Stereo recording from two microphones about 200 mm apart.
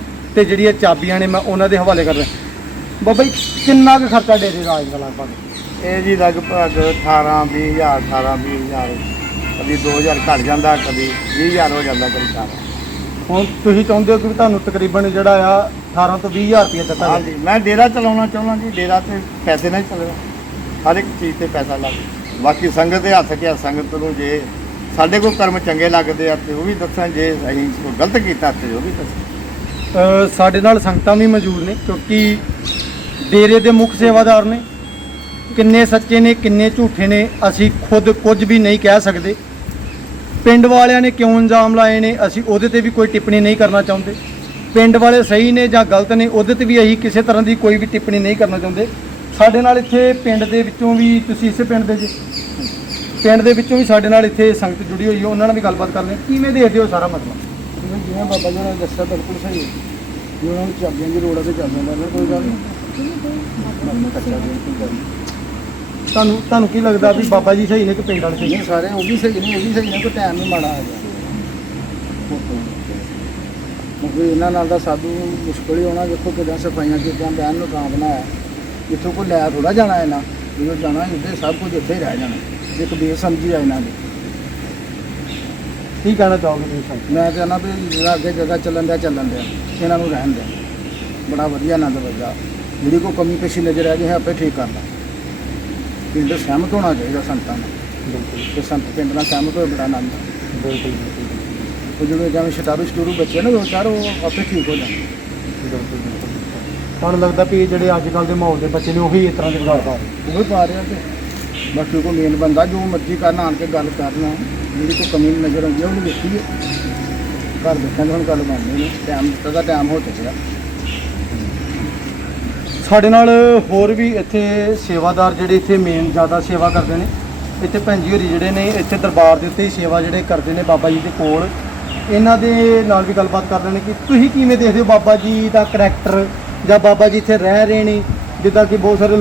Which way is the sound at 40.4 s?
5° right (ahead or behind).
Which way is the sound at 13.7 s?
10° right (ahead or behind).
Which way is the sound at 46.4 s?
5° right (ahead or behind).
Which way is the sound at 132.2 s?
15° right (ahead or behind).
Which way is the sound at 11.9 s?
50° left (ahead or behind).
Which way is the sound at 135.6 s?
10° right (ahead or behind).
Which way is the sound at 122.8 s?
10° right (ahead or behind).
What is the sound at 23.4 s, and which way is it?
Speech, 5° left (ahead or behind).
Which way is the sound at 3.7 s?
Centre (ahead or behind).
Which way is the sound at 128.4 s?
5° right (ahead or behind).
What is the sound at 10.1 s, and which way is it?
Speech, 5° left (ahead or behind).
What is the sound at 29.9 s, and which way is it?
Speech, 10° right (ahead or behind).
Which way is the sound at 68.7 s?
Centre (ahead or behind).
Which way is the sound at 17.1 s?
5° left (ahead or behind).